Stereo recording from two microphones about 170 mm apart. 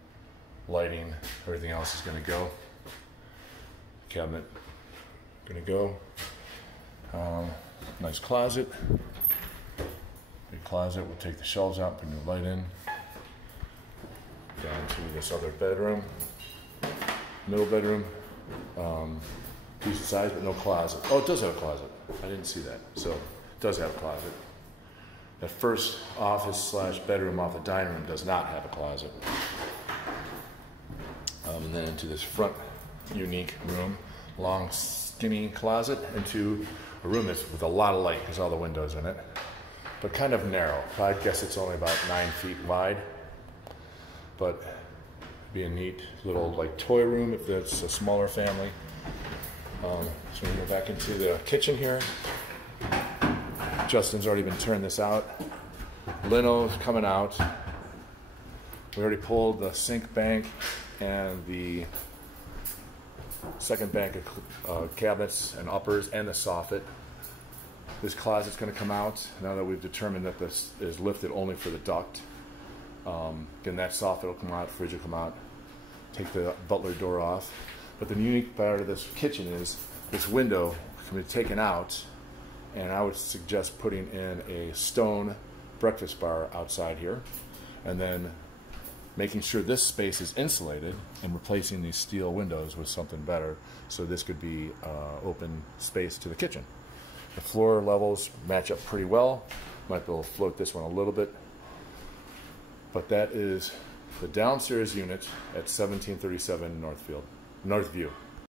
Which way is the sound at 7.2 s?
15° left (ahead or behind).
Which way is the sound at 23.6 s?
15° left (ahead or behind).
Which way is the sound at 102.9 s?
20° left (ahead or behind).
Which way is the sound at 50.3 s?
35° left (ahead or behind).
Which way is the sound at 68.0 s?
15° left (ahead or behind).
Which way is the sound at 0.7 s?
20° left (ahead or behind).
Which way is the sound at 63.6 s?
15° left (ahead or behind).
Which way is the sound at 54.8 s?
20° left (ahead or behind).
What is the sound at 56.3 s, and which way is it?
Speech, 10° left (ahead or behind).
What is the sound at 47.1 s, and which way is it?
Speech, 45° left (ahead or behind).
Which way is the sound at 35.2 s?
20° left (ahead or behind).